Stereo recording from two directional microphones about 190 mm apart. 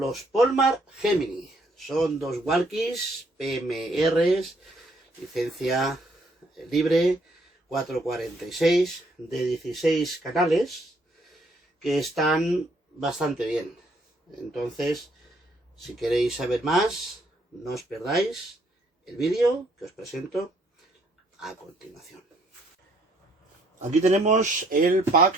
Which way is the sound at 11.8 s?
Centre (ahead or behind).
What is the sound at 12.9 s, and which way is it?
Speech, centre (ahead or behind).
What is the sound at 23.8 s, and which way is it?
Speech, 35° right (ahead or behind).